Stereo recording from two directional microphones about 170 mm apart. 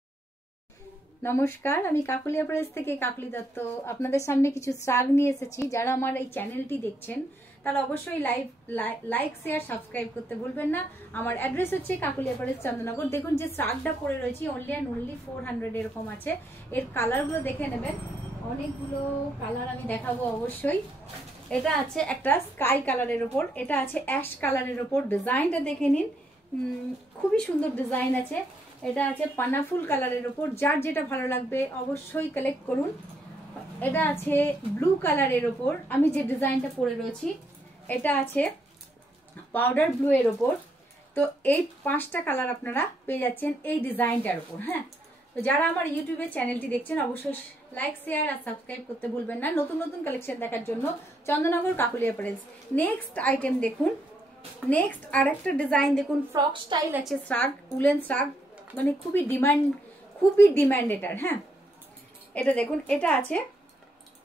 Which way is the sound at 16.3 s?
15° left (ahead or behind).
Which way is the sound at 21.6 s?
5° left (ahead or behind).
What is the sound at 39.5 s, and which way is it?
Speech, 10° left (ahead or behind).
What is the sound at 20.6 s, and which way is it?
Speech, 10° left (ahead or behind).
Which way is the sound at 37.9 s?
10° left (ahead or behind).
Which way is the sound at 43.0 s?
10° left (ahead or behind).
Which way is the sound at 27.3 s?
5° left (ahead or behind).